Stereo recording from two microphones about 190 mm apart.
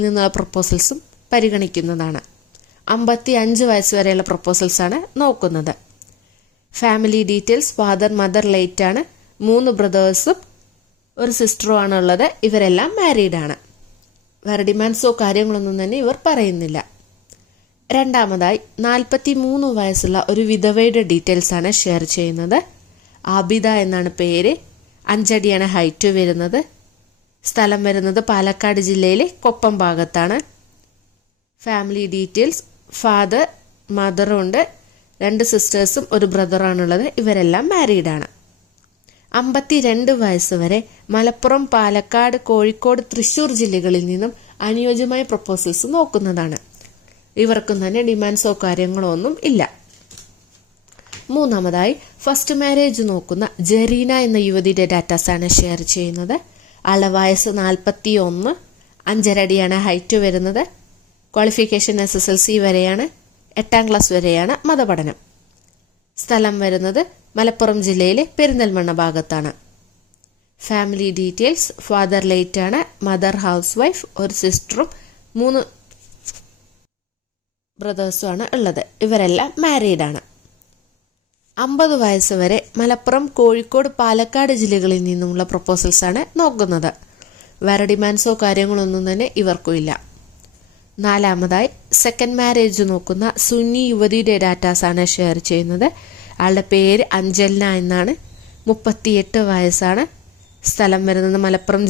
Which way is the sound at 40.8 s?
55° left (ahead or behind).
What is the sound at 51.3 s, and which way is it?
A woman's voice, 40° left (ahead or behind).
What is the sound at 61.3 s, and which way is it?
A woman's voice, 45° left (ahead or behind).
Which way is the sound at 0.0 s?
45° left (ahead or behind).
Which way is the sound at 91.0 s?
55° left (ahead or behind).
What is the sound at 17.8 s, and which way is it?
A woman's voice, 45° left (ahead or behind).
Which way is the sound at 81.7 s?
35° left (ahead or behind).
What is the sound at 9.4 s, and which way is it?
A woman's voice, 40° left (ahead or behind).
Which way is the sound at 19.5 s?
30° left (ahead or behind).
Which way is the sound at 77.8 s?
35° left (ahead or behind).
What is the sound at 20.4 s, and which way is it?
A woman's voice, 35° left (ahead or behind).